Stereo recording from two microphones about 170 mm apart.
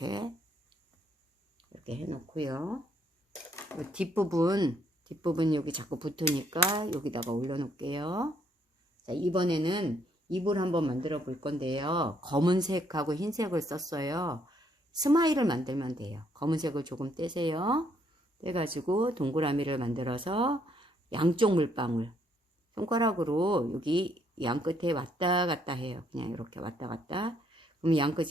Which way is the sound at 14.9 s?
25° right (ahead or behind).